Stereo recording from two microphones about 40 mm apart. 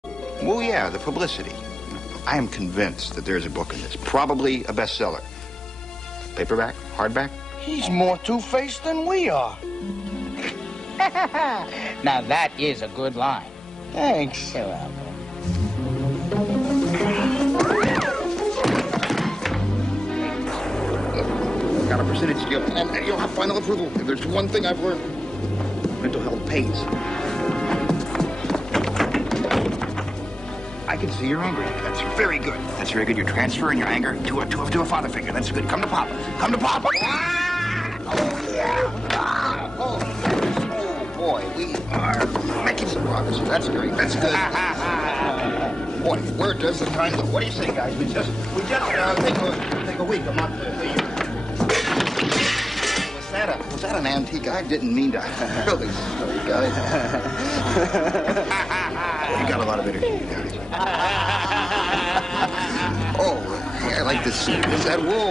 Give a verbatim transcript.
Well, yeah, the publicity. I am convinced that there's a book in this. Probably a bestseller. Paperback? Hardback? He's more two-faced than we are. Now that is a good line. Thanks. You're welcome. Look, got a percentage deal, and you'll have final approval. If there's one thing I've learned, mental health pays. I can see you're angry. That's very good. That's very good. You're transferring your anger to a to a, to a father figure. That's good. Come to Papa. Come to Papa. Ah! Oh yeah. Ah! Oh yes. Oh boy, we are making some progress. That's great. That's good. Boy, where does the time go? What do you say, guys? We just we just uh, take a take a week, a month, a year. Was that a was that an antique? I didn't mean to. Really sorry, guys. You got a lot of energy, guys. Oh, I like to see. Is that wool?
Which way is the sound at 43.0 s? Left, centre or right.
Centre.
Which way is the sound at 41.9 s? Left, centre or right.
Centre.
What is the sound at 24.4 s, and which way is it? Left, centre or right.
Speech, centre.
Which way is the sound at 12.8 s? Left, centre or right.
Centre.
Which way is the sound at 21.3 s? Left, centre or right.
Centre.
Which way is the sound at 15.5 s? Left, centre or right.
Left.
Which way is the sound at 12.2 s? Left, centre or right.
Centre.